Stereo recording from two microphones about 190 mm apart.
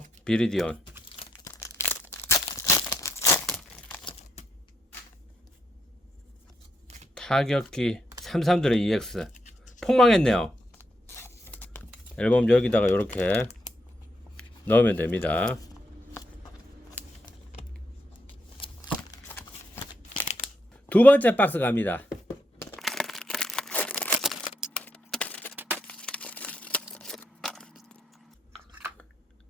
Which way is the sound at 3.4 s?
5° left (ahead or behind).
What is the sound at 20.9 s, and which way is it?
Speech, 10° left (ahead or behind).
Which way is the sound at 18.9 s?
10° left (ahead or behind).